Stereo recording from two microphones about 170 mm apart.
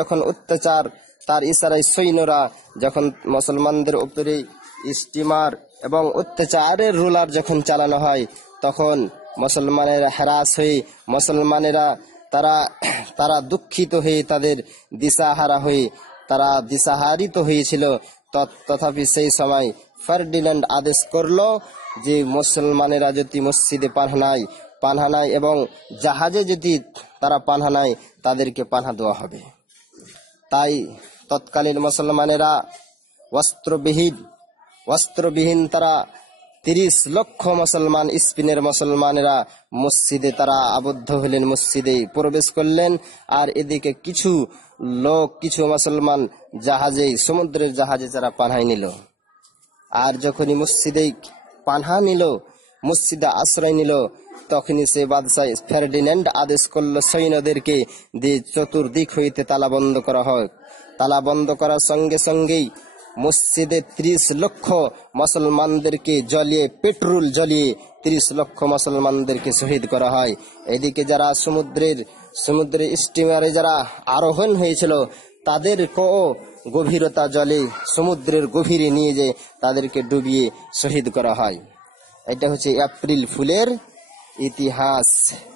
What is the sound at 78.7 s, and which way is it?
Speech, 80° right.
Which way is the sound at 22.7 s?
55° right (ahead or behind).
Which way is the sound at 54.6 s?
45° right (ahead or behind).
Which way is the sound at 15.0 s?
30° right (ahead or behind).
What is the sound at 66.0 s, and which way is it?
Speech, 90° right.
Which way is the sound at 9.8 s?
55° right (ahead or behind).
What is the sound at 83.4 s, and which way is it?
Speech, 40° right (ahead or behind).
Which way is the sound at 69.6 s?
90° right.